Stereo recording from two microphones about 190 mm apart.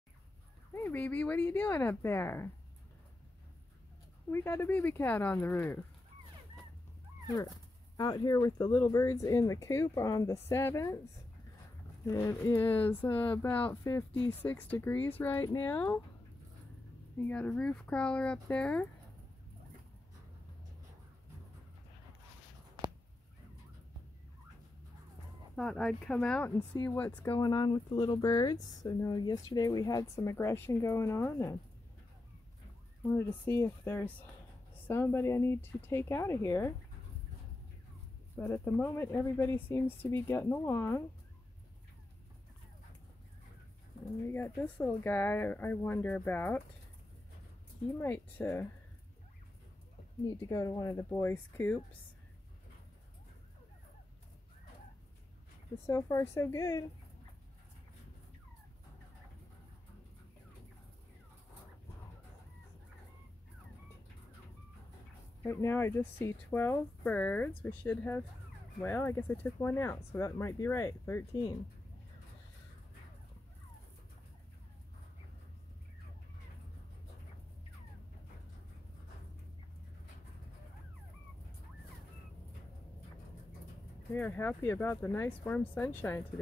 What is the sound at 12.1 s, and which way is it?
Speech, 20° left (ahead or behind).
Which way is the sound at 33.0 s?
15° left (ahead or behind).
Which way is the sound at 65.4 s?
15° left (ahead or behind).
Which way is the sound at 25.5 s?
Centre (ahead or behind).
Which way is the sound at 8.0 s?
20° left (ahead or behind).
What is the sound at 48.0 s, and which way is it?
Speech, 10° left (ahead or behind).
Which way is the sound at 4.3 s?
15° left (ahead or behind).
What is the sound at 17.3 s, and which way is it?
Speech, 5° left (ahead or behind).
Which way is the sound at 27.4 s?
20° left (ahead or behind).